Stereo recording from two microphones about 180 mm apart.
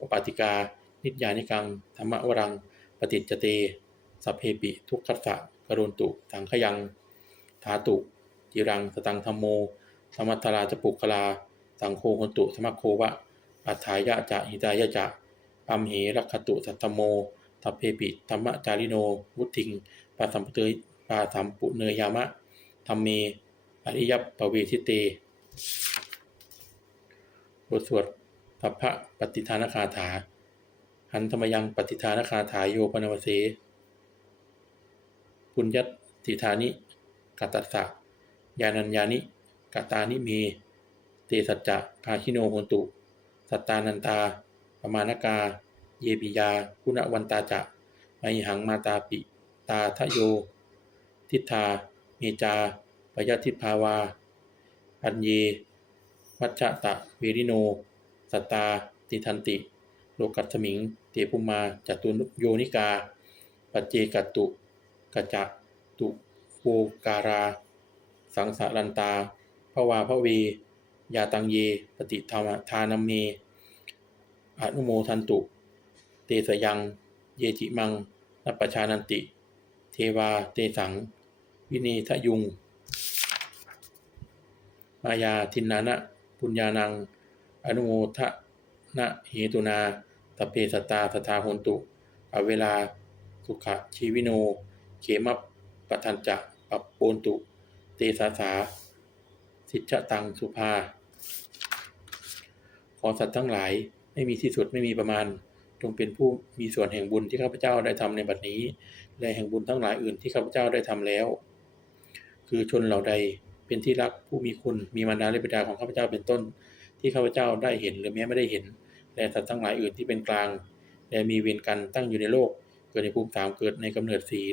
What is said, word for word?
ปปาติกานิจญานิกังธรรมวรังปฏิจจเตสัพเพปิทุกขัสสะกโรนตุสังขยังธาตุจิรังสตังธัมโมสมัทธราจปุคลาสังโฆโหตุสมัคโควะอัฏฐายะจะหิตายะจะอัมเหรักขตุสัตตโมสัพเพปิธรรมจาริโนวุติงปาสัมปุเตยปาสัมปุเนยามะธัมเมอริยปเวทิเตบทสวดสัพพะปฏิทานคาถาหันธรรมยังปฏิทานคาถาโยปนวเสปุญญัตติธานิกัตตัสสะญาณัญญานิกตานิเมเตสัจจะภาคิโนโหตุสัตตานันตาปมาณกาเยปิยากุณวันตาจะไมหังมาตาปิตาทะโยทิฏฐาเมจาปยทิภาวาอัญเยมัชฌะตะเวริโนสัตตาติทันติโลกัสสมิงเตปุมาจตุโยนิกาปัจเจกตุกัจจะตุโวการาสังสารันตาภวาภเวยาตังเยปฏิธรรมทานัมเมอนุโมทันตุเตสยังเยจิมังนัปปชานันติเทวาเตสังวิเนทยุงมายาทินนานะปุญญานังอนุโมทนะเหตุนาสัพเพสัตตาสัทธาโหนตุอเวลาสุขชีวิโนเขมัปปทัญจะปัปโปนตุเตสาสาสิจฉตังสุภาขอสัตว์ทั้งหลายไม่มีที่สุดไม่มีประมาณจงเป็นผู้มีส่วนแห่งบุญที่ข้าพเจ้าได้ทำในบัดนี้และแห่งบุญทั้งหลายอื่นที่ข้าพเจ้าได้ทำแล้วคือชนเหล่าใดเป็นที่รักผู้มีคุณมีมารดาและบิดาของข้าพเจ้าเป็นต้นที่ข้าพเจ้าได้เห็นหรือแม้ไม่ได้เห็นและสัตว์ทั้งหลายอื่นที่เป็นกลางและมีเวรกันตั้งอยู่ในโลกเกิดในภูมิสามเกิดในกำเนิดสี่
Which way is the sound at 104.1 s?
5° right (ahead or behind).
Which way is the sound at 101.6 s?
25° left (ahead or behind).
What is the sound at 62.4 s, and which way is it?
Speech, 5° right (ahead or behind).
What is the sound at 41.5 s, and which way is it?
Speech, 5° right (ahead or behind).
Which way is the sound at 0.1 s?
5° right (ahead or behind).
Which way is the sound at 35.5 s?
5° right (ahead or behind).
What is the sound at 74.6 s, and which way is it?
Speech, 5° right (ahead or behind).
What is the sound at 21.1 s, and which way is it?
Speech, 5° right (ahead or behind).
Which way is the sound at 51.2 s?
5° right (ahead or behind).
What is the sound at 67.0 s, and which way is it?
Speech, 5° right (ahead or behind).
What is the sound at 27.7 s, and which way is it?
Speech, 5° right (ahead or behind).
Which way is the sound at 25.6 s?
40° left (ahead or behind).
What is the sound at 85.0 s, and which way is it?
Speech, 5° right (ahead or behind).